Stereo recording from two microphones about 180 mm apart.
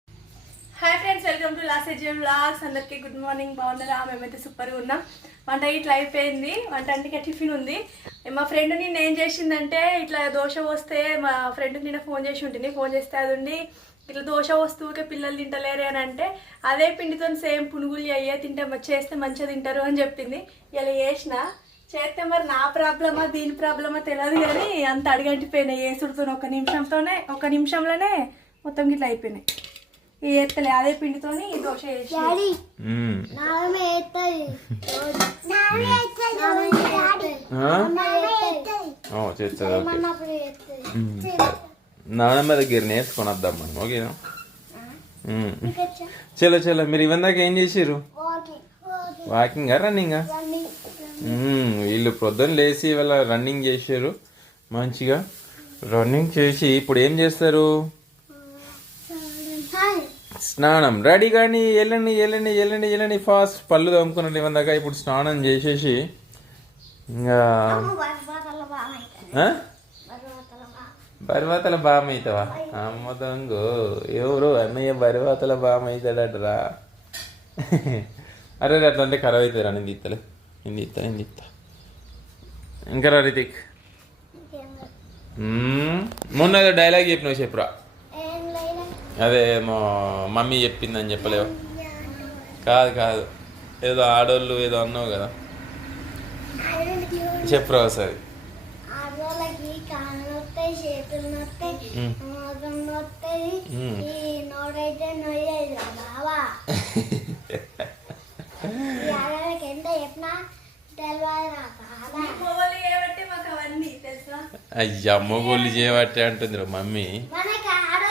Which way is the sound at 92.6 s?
Centre (ahead or behind).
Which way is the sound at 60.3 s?
20° left (ahead or behind).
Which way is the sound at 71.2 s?
15° left (ahead or behind).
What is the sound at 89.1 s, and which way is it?
Speech, 5° right (ahead or behind).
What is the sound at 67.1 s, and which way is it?
Speech, 15° left (ahead or behind).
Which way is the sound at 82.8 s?
20° left (ahead or behind).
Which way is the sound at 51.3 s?
15° left (ahead or behind).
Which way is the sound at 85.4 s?
10° left (ahead or behind).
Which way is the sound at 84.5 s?
10° left (ahead or behind).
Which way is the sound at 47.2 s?
15° left (ahead or behind).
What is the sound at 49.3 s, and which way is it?
Speech, 15° left (ahead or behind).